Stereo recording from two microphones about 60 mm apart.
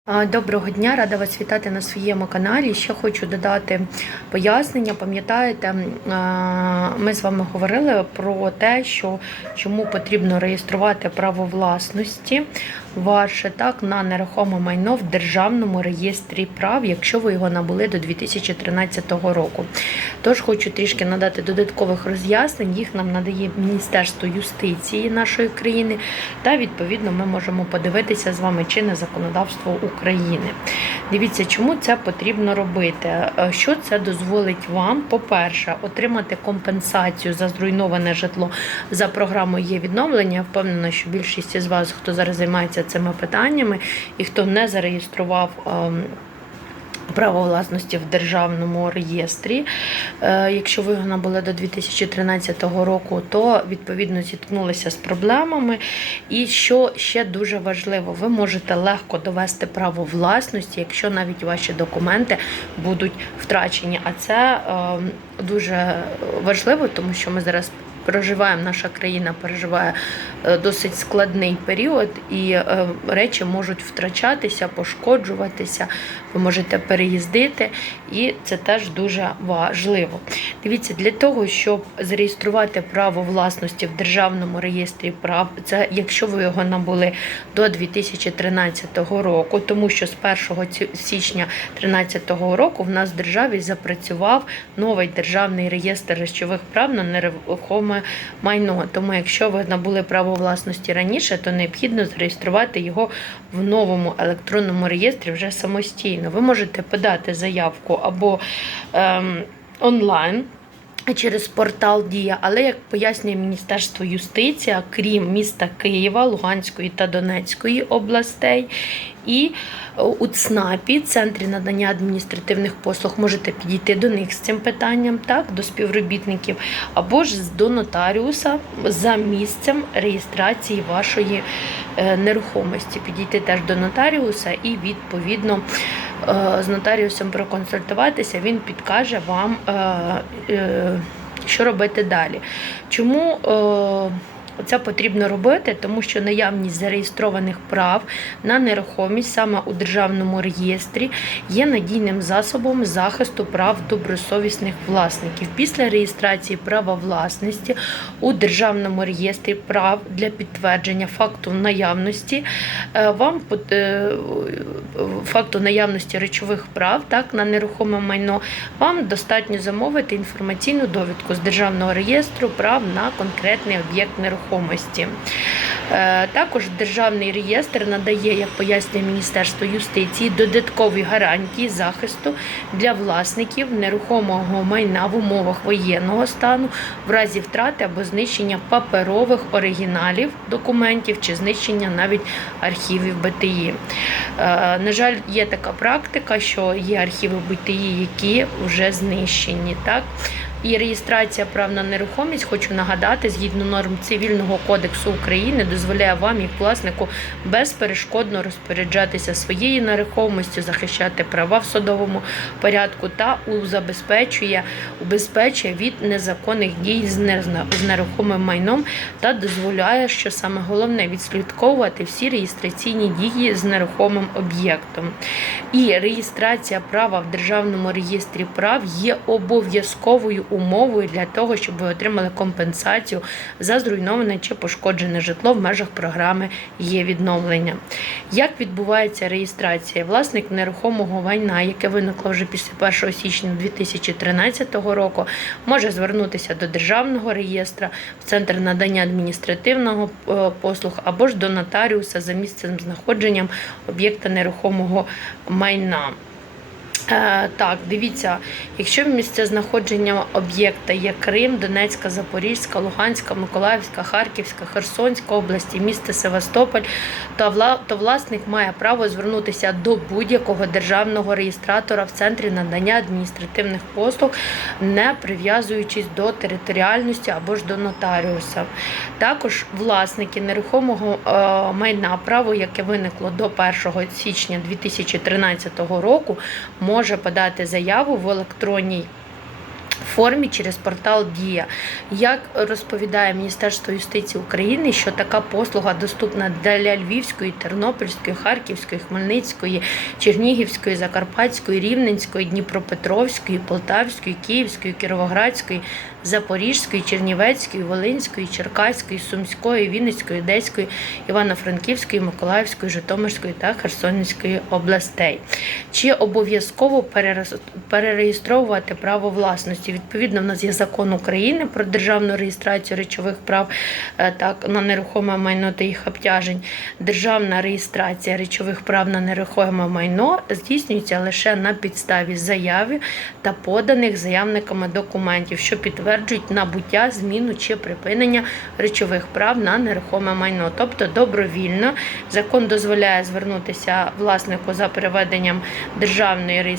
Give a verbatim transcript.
Доброго дня, рада вас вітати на своєму каналі. Ще хочу додати пояснення. Пам'ятаєте, ми з вами говорили про те, що чому потрібно реєструвати право власності ваше так, на нерухоме майно в Державному реєстрі прав, якщо ви його набули до дві тисячі тринадцятого року. Тож хочу трішки надати додаткових роз'яснень. Їх нам надає Міністерство юстиції нашої країни, та відповідно ми можемо подивитися з вами чинне законодавство України. Дивіться, чому це потрібно робити. Що це дозволить вам? По-перше, отримати компенсацію за зруйноване житло за програмою Є-відновлення. Я впевнена, що більшість із вас, хто зараз займається цими питаннями і хто не зареєстрував право власності в Державному реєстрі, якщо ви набули до дві тисячі тринадцятого року, то відповідно зіткнулися з проблемами. І що ще дуже важливо, ви можете легко довести право власності, якщо навіть ваші документи будуть втрачені. А це дуже важливо, тому що ми зараз проживаємо, наша країна переживає досить складний період, і речі можуть втрачатися, пошкоджуватися, ви можете переїздити, і це теж дуже важливо. Дивіться, для того, щоб зареєструвати право власності в Державному реєстрі прав, це якщо ви його набули до дві тисячі тринадцятого року, тому що з першого січня дві тисячі тринадцятого року в нас в державі запрацював новий Державний реєстр речових прав на нерухоме майно. Тому якщо ви набули право власності раніше, то необхідно зареєструвати його в новому електронному реєстрі вже самостійно. Ви можете подати заявку або ем, онлайн, через портал Дія, але, як пояснює Міністерство юстиції, крім міста Києва, Луганської та Донецької областей, і у ЦНАПі, Центрі надання адміністративних послуг, можете підійти до них з цим питанням, так, до співробітників, або ж до нотаріуса за місцем реєстрації вашої нерухомості. Підійти теж до нотаріуса і, відповідно, з нотаріусом проконсультуватися, він підкаже вам, що робити далі. Чому це потрібно робити? Тому що наявність зареєстрованих прав на нерухомість саме у Державному реєстрі є надійним засобом захисту прав добросовісних власників. Після реєстрації права власності у Державному реєстрі прав для підтвердження факту наявності вам факту наявності речових прав так, на нерухоме майно, вам достатньо замовити інформаційну довідку з Державного реєстру прав на конкретний об'єкт нерухомості. Також Державний реєстр надає, як пояснює Міністерство юстиції, додаткові гарантії захисту для власників нерухомого майна в умовах воєнного стану в разі втрати або знищення паперових оригіналів документів чи знищення навіть архівів Б Т І. На жаль, є така практика, що є архіви Б Т І, які вже знищені. Так? І реєстрація прав на нерухомість, хочу нагадати, згідно норм Цивільного кодексу України, дозволяє вам, як власнику, безперешкодно розпоряджатися своєю нерухомістю, захищати права в судовому порядку та забезпечує, убезпечує від незаконних дій з нерухомим майном та дозволяє, що саме головне, відслідковувати всі реєстраційні дії з нерухомим об'єктом. І реєстрація права в Державному реєстрі прав є обов'язковою умовою для того, щоб ви отримали компенсацію за зруйноване чи пошкоджене житло в межах програми «Є-відновлення». Як відбувається реєстрація? Власник нерухомого майна, яке виникло вже після першого січня дві тисячі тринадцятого року, може звернутися до Державного реєстра, в Центр надання адміністративного послуг або ж до нотаріуса за місцем знаходження об'єкта нерухомого майна. Так, дивіться, якщо місце знаходження об'єкта є Крим, Донецька, Запорізька, Луганська, Миколаївська, Харківська, Херсонська області, місто Севастополь, то власник має право звернутися до будь-якого державного реєстратора в Центрі надання адміністративних послуг, не прив'язуючись до територіальності або ж до нотаріуса. Також власники нерухомого майна, право яке виникло до першого січня дві тисячі тринадцятого року, може подати заяву в електронній формі через портал «Дія». Як розповідає Міністерство юстиції України, що така послуга доступна для Львівської, Тернопільської, Харківської, Хмельницької, Чернігівської, Закарпатської, Рівненської, Дніпропетровської, Полтавської, Київської, Кіровоградської, Запорізької, Чернівецької, Волинської, Черкаської, Сумської, Вінницької, Одеської, Івано-Франківської, Миколаївської, Житомирської та Херсонської областей. Чи обов'язково перереєстровувати право власності? Відповідно, в нас є закон України про державну реєстрацію речових прав так, на нерухоме майно та їх обтяжень. Державна реєстрація речових прав на нерухоме майно здійснюється лише на підставі заяви та поданих заявниками документів, що підтверджують набуття, зміну чи припинення речових прав на нерухоме майно. Тобто добровільно закон дозволяє звернутися власнику за переведенням державної реєстрації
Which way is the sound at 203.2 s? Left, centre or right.
Left.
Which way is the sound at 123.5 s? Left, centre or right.
Left.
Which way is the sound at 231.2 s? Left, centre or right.
Left.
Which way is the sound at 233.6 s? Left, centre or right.
Left.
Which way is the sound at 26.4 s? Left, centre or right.
Centre.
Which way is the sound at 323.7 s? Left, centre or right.
Left.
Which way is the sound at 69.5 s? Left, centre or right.
Left.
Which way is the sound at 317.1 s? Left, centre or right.
Centre.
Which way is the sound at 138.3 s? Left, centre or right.
Left.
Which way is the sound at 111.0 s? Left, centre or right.
Left.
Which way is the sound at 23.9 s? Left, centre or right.
Left.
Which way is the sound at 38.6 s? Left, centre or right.
Left.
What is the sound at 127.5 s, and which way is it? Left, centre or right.
A woman's voice, left.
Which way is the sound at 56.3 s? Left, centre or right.
Left.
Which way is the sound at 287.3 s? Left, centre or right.
Left.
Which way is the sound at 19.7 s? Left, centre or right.
Left.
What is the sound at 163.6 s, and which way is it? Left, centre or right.
Speech, centre.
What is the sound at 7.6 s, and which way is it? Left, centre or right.
A woman's voice, left.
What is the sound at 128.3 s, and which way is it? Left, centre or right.
A woman's voice, left.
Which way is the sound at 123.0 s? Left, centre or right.
Left.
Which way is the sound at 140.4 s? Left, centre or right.
Centre.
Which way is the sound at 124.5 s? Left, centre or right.
Left.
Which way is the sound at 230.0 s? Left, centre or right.
Left.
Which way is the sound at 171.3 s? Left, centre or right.
Left.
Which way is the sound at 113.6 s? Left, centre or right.
Centre.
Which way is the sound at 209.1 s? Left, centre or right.
Left.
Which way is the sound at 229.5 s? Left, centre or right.
Left.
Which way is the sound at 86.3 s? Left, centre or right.
Left.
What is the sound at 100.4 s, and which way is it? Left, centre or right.
Speech, left.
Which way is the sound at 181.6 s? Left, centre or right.
Left.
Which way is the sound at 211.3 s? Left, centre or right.
Left.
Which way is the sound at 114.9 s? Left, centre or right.
Left.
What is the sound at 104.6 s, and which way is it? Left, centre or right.
Speech, left.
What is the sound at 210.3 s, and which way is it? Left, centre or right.
Speech, left.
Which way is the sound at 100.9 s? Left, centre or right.
Left.